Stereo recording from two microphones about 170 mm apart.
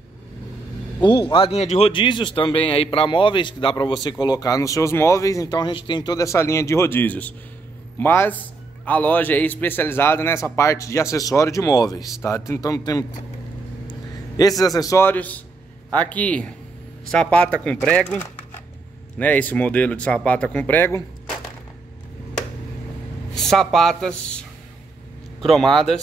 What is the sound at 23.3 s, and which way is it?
Speech, centre (ahead or behind).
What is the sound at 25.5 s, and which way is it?
Speech, centre (ahead or behind).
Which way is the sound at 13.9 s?
20° left (ahead or behind).